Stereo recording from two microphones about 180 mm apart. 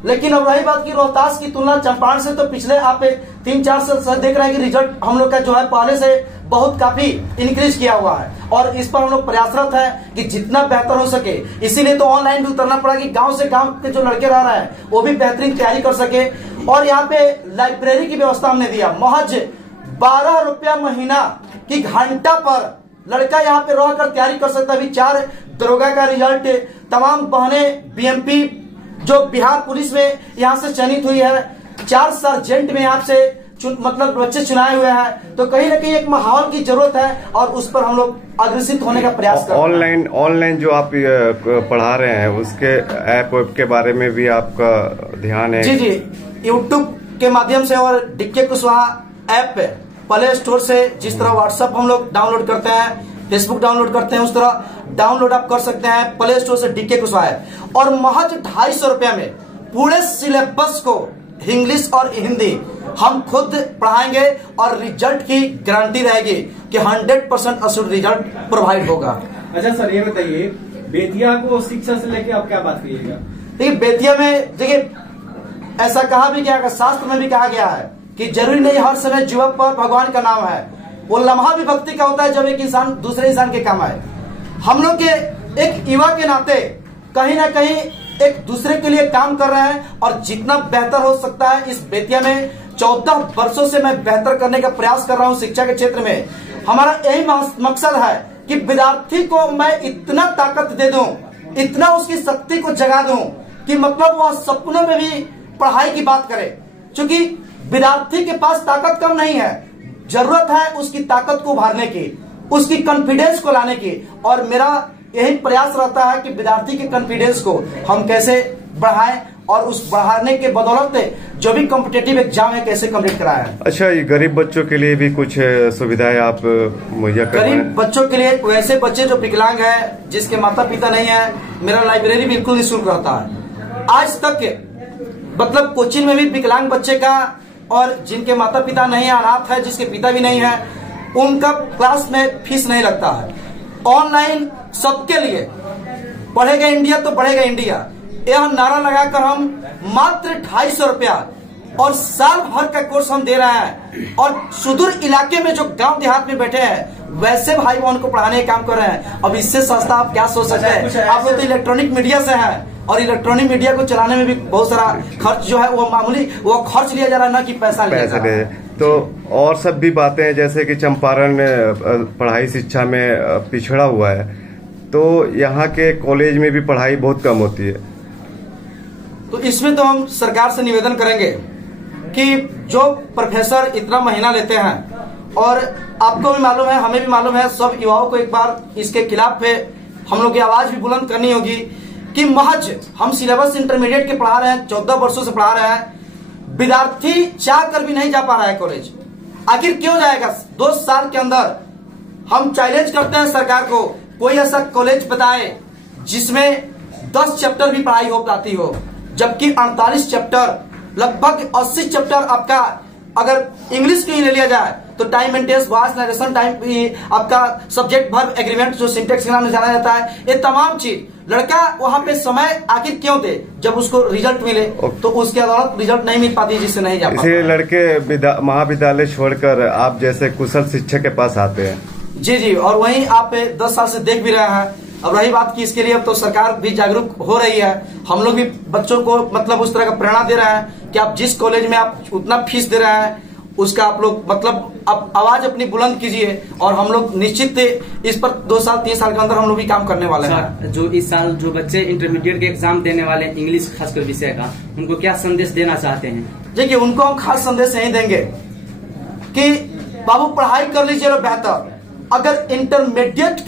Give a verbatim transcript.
लेकिन अब रही बात की रोहतास की तुलना चंपारण से, तो पिछले आप तीन चार साल देख रहे हैं कि रिजल्ट हम लोग का जो है पहले से बहुत काफी इंक्रीज किया हुआ है और इस पर हम लोग प्रयासरत है कि जितना बेहतर हो सके। इसीलिए तो ऑनलाइन भी उतरना पड़ा कि गांव से गांव के जो लड़के रह रहे हैं वो भी बेहतरीन तैयारी कर सके। और यहाँ पे लाइब्रेरी की व्यवस्था हमने दिया, महज बारह रुपया महीना की घंटा पर लड़का यहाँ पे रहकर तैयारी कर सकता है। अभी चार दरोगा का रिजल्ट, तमाम बहने बीएमपी जो बिहार पुलिस में यहाँ से चयनित हुई है, चार सर्जेंट में यहाँ से मतलब बच्चे चुनाए हुए हैं, तो कहीं ना कहीं एक माहौल की जरूरत है और उस पर हम लोग अग्रसित होने का प्रयास कर रहे हैं। ऑनलाइन ऑनलाइन जो आप पढ़ा रहे हैं उसके ऐप वेब के बारे में भी आपका ध्यान है? जी जी, यूट्यूब के माध्यम से और DK Kushwaha app play store से, जिस तरह व्हाट्सएप हम लोग डाउनलोड करते हैं, फेसबुक डाउनलोड करते हैं, उस तरह डाउनलोड आप कर सकते हैं प्ले स्टोर से डीके कुशवाहा। और महज ढाई सौ रुपया में पूरे सिलेबस को इंग्लिश और हिंदी हम खुद पढ़ाएंगे और रिजल्ट की गारंटी रहेगी कि हंड्रेड परसेंट अशुद्ध रिजल्ट प्रोवाइड होगा। अच्छा सर, ये बताइए बेतिया को शिक्षा से लेके आप क्या बात करिएगा? देखिए बेतिया में देखिए ऐसा कहा भी गया, शास्त्र में भी कहा गया है कि जरूरी नहीं हर समय युवक पर भगवान का नाम है, वो लम्हा भी भक्ति का होता है जब एक इंसान दूसरे इंसान के काम आए। हम लोग के एक युवा के नाते कहीं ना कहीं एक दूसरे के लिए काम कर रहे हैं और जितना बेहतर हो सकता है इस बेतिया में चौदह वर्षों से मैं बेहतर करने का प्रयास कर रहा हूं शिक्षा के क्षेत्र में। हमारा यही मकसद है कि विद्यार्थी को मैं इतना ताकत दे दूं, इतना उसकी शक्ति को जगा दूं कि मतलब वह सपनों में भी पढ़ाई की बात करे। क्योंकि विद्यार्थी के पास ताकत कम नहीं है, जरूरत है उसकी ताकत को उभारने की, उसकी कॉन्फिडेंस को लाने की। और मेरा यही प्रयास रहता है कि विद्यार्थी के कॉन्फिडेंस को हम कैसे बढ़ाएं और उस बढ़ाने के बदौलत जो भी कॉम्पिटिटिव एग्जाम है कैसे कंप्लीट कराएं। अच्छा, ये गरीब बच्चों के लिए भी कुछ सुविधाएं आप मुहैया कर रहे हैं? गरीब बच्चों के लिए वैसे बच्चे जो विकलांग है, जिसके माता पिता नहीं है, मेरा लाइब्रेरी बिल्कुल निःशुल्क रहता है। आज तक मतलब कोचिंग में भी विकलांग बच्चे का और जिनके माता पिता नहीं है, अनाथ है, जिसके पिता भी नहीं है, उनका क्लास में फीस नहीं लगता है। ऑनलाइन सबके लिए, पढ़ेगा इंडिया तो बढ़ेगा इंडिया, यह नारा लगाकर हम मात्र ढाई सौ रुपया और साल भर का कोर्स हम दे रहे हैं। और सुदूर इलाके में जो गांव देहात में बैठे हैं वैसे भाई बहन को पढ़ाने का काम कर रहे हैं। अब इससे सस्ता आप क्या सोच सकते हैं? आप लोग तो इलेक्ट्रॉनिक मीडिया से हैं और इलेक्ट्रॉनिक मीडिया को चलाने में भी बहुत सारा खर्च जो है वो मामूली वो खर्च लिया जा रहा है, ना कि पैसा लिया जा रहा है। तो और सब भी बातें हैं, जैसे कि चंपारण पढ़ाई शिक्षा में पिछड़ा हुआ है, तो यहाँ के कॉलेज में भी पढ़ाई बहुत कम होती है। तो इसमें तो हम सरकार से निवेदन करेंगे कि जो प्रोफेसर इतना महीना लेते हैं, और आपको भी मालूम है, हमें भी मालूम है, सब युवाओं को एक बार इसके खिलाफ हम लोग की आवाज भी बुलंद करनी होगी कि महज हम सिलेबस इंटरमीडिएट के पढ़ा रहे हैं, चौदह वर्षों से पढ़ा रहे हैं, विद्यार्थी चाह कर भी नहीं जा पा रहा है कॉलेज। आखिर क्यों जाएगा? दो साल के अंदर हम चैलेंज करते हैं सरकार को, कोई ऐसा कॉलेज बताए जिसमें दस चैप्टर भी पढ़ाई हो पाती हो, जबकि अड़तालीस चैप्टर, लगभग अस्सी चैप्टर आपका अगर इंग्लिश की ले लिया जाए तो time maintenance, voice narration, time आपका सब्जेक्ट वर्ब एग्रीमेंट जो सिंटेक्स के नाम से जाना जाता है, ये तमाम चीज लड़का वहां पे समय आखिर क्यों दे जब उसको रिजल्ट मिले, तो उसके अलावा रिजल्ट नहीं मिल पाती जिससे नहीं जा पाता। इसलिए लड़के महाविद्यालय छोड़कर आप जैसे कुशल शिक्षक के पास आते हैं। जी जी, और वहीं आप दस साल से देख भी रहे हैं। अब रही बात की इसके लिए अब तो सरकार भी जागरूक हो रही है, हम लोग भी बच्चों को मतलब उस तरह का प्रेरणा दे रहे हैं कि आप जिस कॉलेज में आप उतना फीस दे रहे हैं उसका आप लोग मतलब आप आवाज अपनी बुलंद कीजिए, और हम लोग निश्चित इस पर दो साल तीन साल के अंदर हम लोग भी काम करने वाले हैं। जो इस साल जो बच्चे इंटरमीडिएट के एग्जाम देने वाले हैं इंग्लिश खासकर विषय का, उनको क्या संदेश देना चाहते हैं? देखिए, उनको हम खास संदेश यही देंगे कि बाबू पढ़ाई कर लीजिए बेहतर। अगर इंटरमीडिएट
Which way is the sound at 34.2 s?
10° right (ahead or behind).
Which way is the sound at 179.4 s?
5° right (ahead or behind).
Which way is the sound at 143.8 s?
10° right (ahead or behind).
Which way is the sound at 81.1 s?
10° right (ahead or behind).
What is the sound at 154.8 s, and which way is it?
Speech, 5° right (ahead or behind).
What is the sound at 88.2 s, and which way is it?
Speech, 10° right (ahead or behind).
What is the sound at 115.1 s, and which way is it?
A woman's voice, 10° right (ahead or behind).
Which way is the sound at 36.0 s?
10° right (ahead or behind).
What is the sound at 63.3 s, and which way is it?
Speech, 5° right (ahead or behind).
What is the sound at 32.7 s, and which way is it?
Speech, 10° right (ahead or behind).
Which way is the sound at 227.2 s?
5° left (ahead or behind).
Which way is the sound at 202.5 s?
10° right (ahead or behind).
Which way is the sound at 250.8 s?
65° right (ahead or behind).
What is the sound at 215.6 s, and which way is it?
A man's voice, 10° right (ahead or behind).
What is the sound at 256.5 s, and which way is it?
Speech, 5° right (ahead or behind).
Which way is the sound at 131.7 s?
10° right (ahead or behind).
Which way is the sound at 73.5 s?
10° right (ahead or behind).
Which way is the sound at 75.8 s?
10° right (ahead or behind).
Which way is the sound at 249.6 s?
5° right (ahead or behind).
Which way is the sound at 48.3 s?
10° right (ahead or behind).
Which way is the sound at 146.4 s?
10° right (ahead or behind).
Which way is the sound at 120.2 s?
10° right (ahead or behind).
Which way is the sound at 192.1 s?
5° right (ahead or behind).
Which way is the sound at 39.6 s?
5° left (ahead or behind).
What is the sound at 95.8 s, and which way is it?
A woman's voice, 10° right (ahead or behind).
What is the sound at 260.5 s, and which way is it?
Speech, 5° right (ahead or behind).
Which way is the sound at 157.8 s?
5° right (ahead or behind).